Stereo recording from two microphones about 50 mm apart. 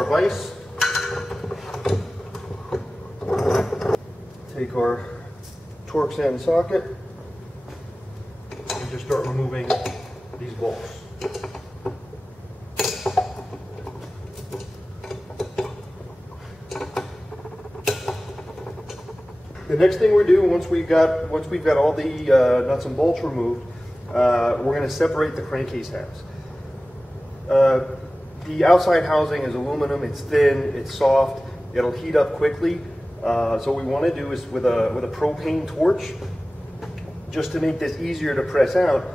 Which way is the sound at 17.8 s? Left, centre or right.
Centre.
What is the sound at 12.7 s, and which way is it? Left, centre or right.
Tick-tock, centre.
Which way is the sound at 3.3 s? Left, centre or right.
Centre.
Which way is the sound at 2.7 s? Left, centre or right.
Centre.